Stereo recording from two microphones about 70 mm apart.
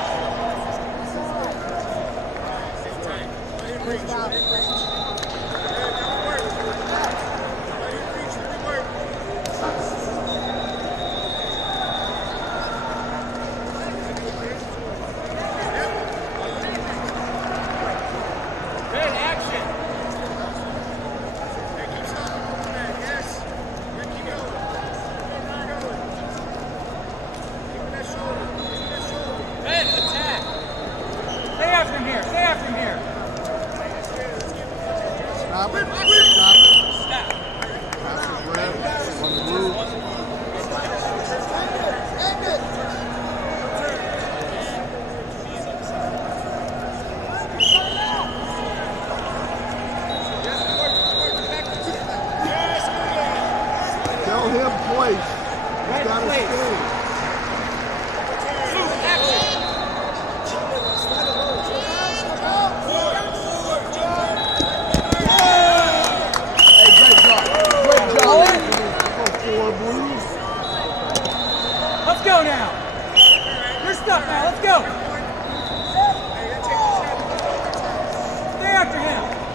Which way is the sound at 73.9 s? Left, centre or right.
Left.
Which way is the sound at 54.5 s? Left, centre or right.
Right.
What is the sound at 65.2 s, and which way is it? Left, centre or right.
Crowd, left.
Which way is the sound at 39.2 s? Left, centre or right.
Right.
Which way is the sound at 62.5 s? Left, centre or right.
Left.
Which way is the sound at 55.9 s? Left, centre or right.
Right.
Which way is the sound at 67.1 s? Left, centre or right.
Left.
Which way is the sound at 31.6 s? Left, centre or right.
Left.